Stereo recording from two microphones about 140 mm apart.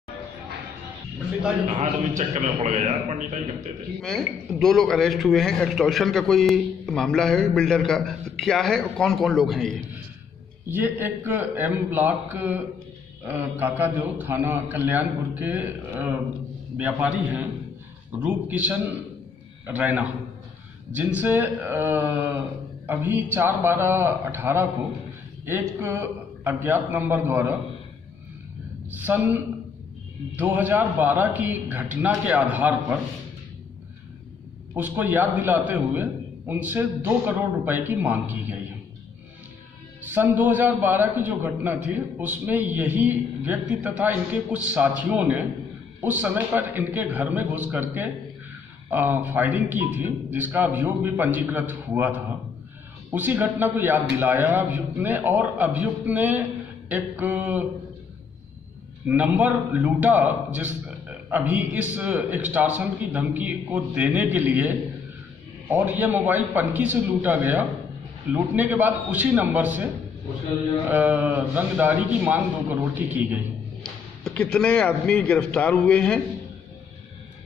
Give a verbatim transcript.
हाँ तो चेक करना पड़ गया यार, पंडित ही करते थे। में दो लोग अरेस्ट हुए हैं, एक्सटॉर्शन का कोई मामला है बिल्डर का, क्या है, कौन कौन लोग हैं ये? ये एक एम ब्लॉक काकादेव थाना कल्याणपुर के व्यापारी हैं रूप किशन रैना, जिनसे अभी चार बारह अठारह को एक अज्ञात नंबर द्वारा सन दो हज़ार बारह की घटना के आधार पर उसको याद दिलाते हुए उनसे दो करोड़ रुपए की मांग की गई है। सन दो हज़ार बारह की जो घटना थी उसमें यही व्यक्ति तथा इनके कुछ साथियों ने उस समय पर इनके घर में घुस करके फायरिंग की थी, जिसका अभियोग भी पंजीकृत हुआ था। उसी घटना को याद दिलाया अभियुक्त ने, और अभियुक्त ने एक नंबर लूटा जिस अभी इस एक्सटॉर्शन की धमकी को देने के लिए, और ये मोबाइल पनकी से लूटा गया। लूटने के बाद उसी नंबर से रंगदारी की मांग दो करोड़ की की गई। कितने आदमी गिरफ्तार हुए हैं?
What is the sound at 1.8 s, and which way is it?
A man's voice, 55° right (ahead or behind).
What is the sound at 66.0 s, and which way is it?
A man's voice, 15° right (ahead or behind).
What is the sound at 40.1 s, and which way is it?
A man's voice, 15° right (ahead or behind).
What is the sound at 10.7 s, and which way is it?
A man's voice, 15° right (ahead or behind).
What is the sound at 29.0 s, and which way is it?
A man's voice, 15° right (ahead or behind).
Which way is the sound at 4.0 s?
5° left (ahead or behind).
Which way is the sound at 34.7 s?
10° right (ahead or behind).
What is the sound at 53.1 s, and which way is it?
A man's voice, 10° right (ahead or behind).